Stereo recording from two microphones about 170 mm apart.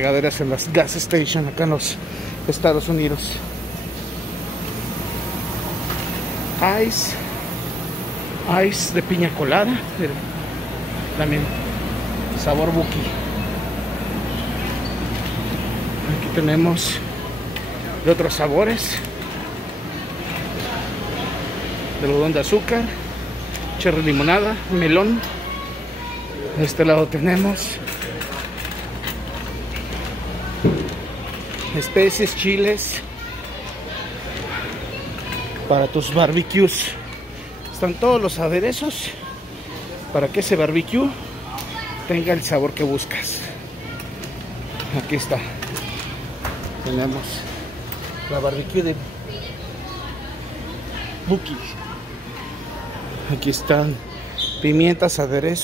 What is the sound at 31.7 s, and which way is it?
Speech, 15° right (ahead or behind).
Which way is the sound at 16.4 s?
Centre (ahead or behind).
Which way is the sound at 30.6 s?
70° left (ahead or behind).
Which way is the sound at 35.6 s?
35° right (ahead or behind).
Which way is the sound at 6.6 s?
10° left (ahead or behind).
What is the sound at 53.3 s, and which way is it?
Speech, 35° right (ahead or behind).